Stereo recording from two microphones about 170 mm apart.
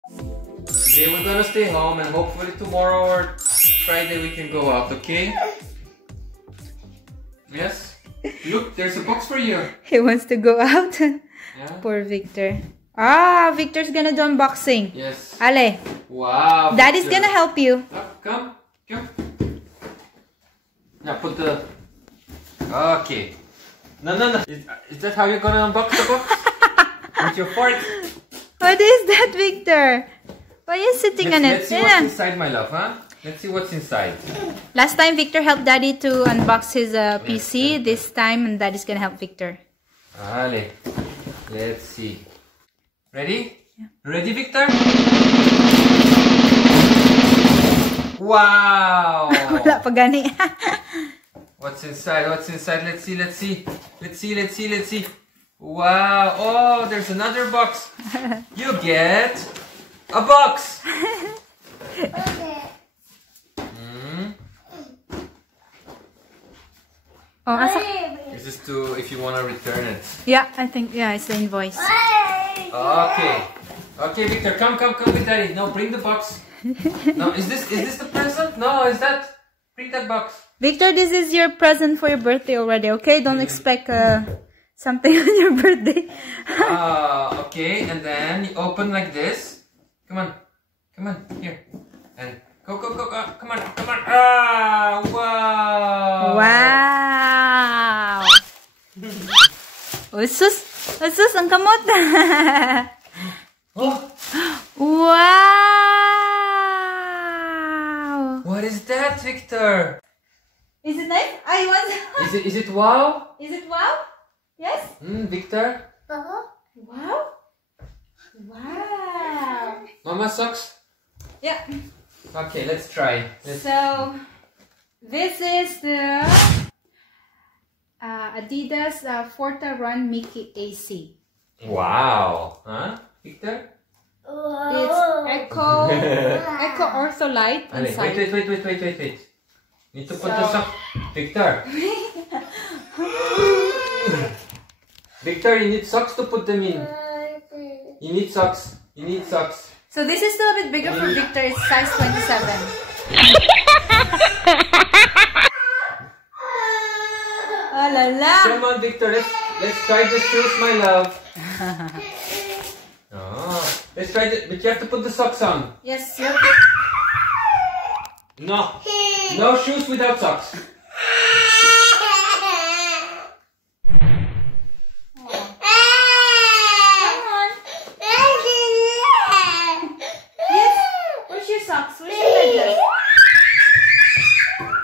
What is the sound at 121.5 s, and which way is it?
Speech, 35° left (ahead or behind).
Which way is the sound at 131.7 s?
10° right (ahead or behind).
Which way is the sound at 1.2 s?
45° right (ahead or behind).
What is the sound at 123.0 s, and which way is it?
Speech, 10° right (ahead or behind).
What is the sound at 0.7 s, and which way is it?
Music, centre (ahead or behind).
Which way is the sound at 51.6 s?
Centre (ahead or behind).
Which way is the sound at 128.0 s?
25° left (ahead or behind).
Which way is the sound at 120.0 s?
25° right (ahead or behind).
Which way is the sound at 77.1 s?
5° right (ahead or behind).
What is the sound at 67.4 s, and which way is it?
Speech, 10° right (ahead or behind).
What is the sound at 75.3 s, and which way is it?
Speech, 45° left (ahead or behind).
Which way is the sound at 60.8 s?
15° right (ahead or behind).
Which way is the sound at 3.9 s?
Centre (ahead or behind).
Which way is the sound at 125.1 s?
25° left (ahead or behind).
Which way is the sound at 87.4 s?
Centre (ahead or behind).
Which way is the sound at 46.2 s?
Centre (ahead or behind).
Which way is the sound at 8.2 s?
Centre (ahead or behind).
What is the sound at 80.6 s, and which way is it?
A woman's voice, 20° right (ahead or behind).